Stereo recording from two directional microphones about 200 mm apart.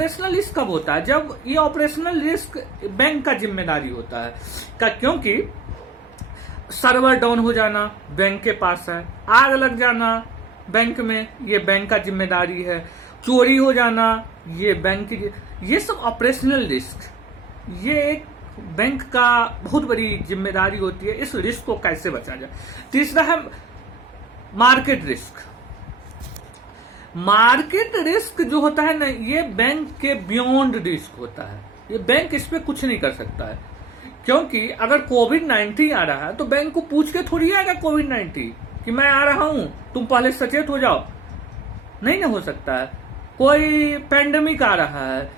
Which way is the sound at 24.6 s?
15° left (ahead or behind).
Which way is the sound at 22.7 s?
20° left (ahead or behind).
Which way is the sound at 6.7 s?
15° left (ahead or behind).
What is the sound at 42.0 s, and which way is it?
Speech, 15° left (ahead or behind).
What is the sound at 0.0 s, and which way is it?
Speech, 15° left (ahead or behind).